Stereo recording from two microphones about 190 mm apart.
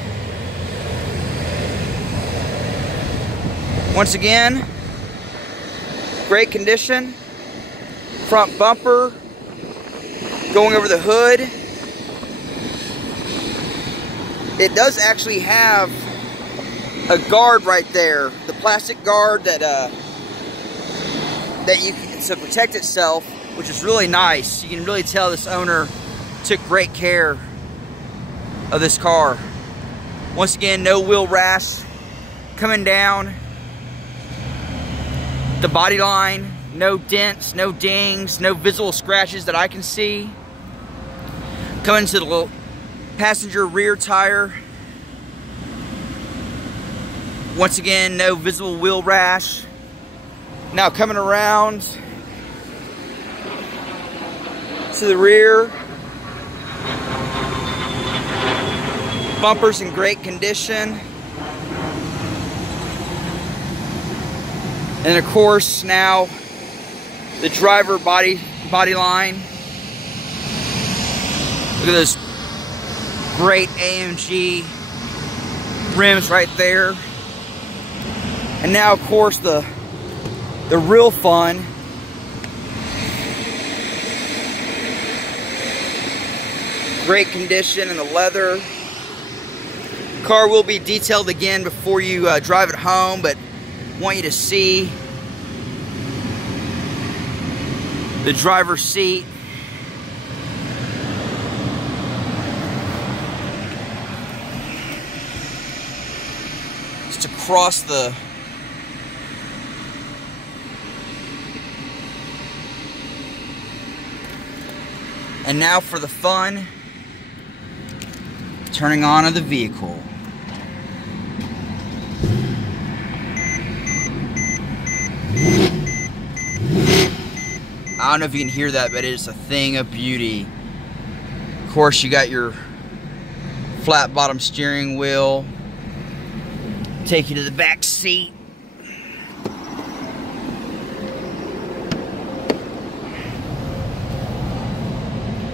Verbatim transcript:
Once again, great condition. Front bumper going over the hood. It does actually have a guard right there, the plastic guard that uh, that you can to protect itself, which is really nice. You can really tell this owner took great care of this car. Once again, no wheel rash coming down the body line. No dents, no dings, no visible scratches that I can see. Coming to the little passenger rear tire. Once again, no visible wheel rash. Now coming around to the rear. Bumper's in great condition. And of course now the driver body body line. Look at those great A M G rims right there. And now of course the the real fun. Great condition in the leather. Car will be detailed again before you uh, drive it home, but want you to see the driver's seat. Just across the and now for the fun, turning on of the vehicle. I don't know if you can hear that, but it's a thing of beauty. Of course, you got your flat bottom steering wheel. Take you to the back seat.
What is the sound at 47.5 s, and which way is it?
Speech, centre (ahead or behind).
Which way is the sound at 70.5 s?
50° left (ahead or behind).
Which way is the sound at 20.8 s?
65° right (ahead or behind).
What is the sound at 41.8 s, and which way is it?
Speech, centre (ahead or behind).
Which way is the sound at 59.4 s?
Centre (ahead or behind).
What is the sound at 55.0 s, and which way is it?
Speech, 10° left (ahead or behind).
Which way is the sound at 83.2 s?
65° left (ahead or behind).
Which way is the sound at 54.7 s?
30° left (ahead or behind).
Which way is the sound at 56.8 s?
10° left (ahead or behind).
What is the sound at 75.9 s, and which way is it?
Speech, 5° left (ahead or behind).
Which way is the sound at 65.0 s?
5° right (ahead or behind).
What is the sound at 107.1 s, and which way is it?
Speech, 30° left (ahead or behind).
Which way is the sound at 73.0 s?
15° left (ahead or behind).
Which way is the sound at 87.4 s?
5° right (ahead or behind).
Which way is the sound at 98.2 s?
10° right (ahead or behind).